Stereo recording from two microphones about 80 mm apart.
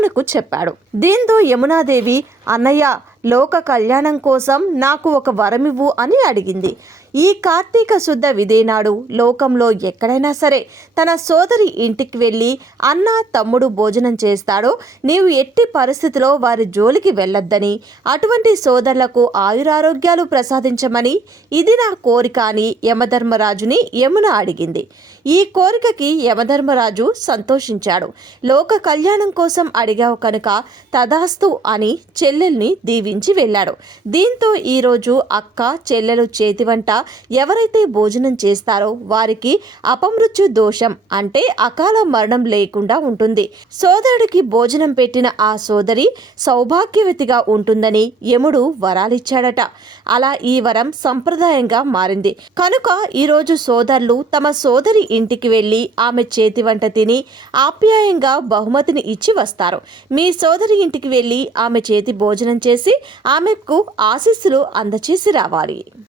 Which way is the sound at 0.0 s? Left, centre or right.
Right.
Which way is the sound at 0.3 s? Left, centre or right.
Right.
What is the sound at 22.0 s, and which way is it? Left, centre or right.
A woman's voice, right.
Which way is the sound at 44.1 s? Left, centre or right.
Right.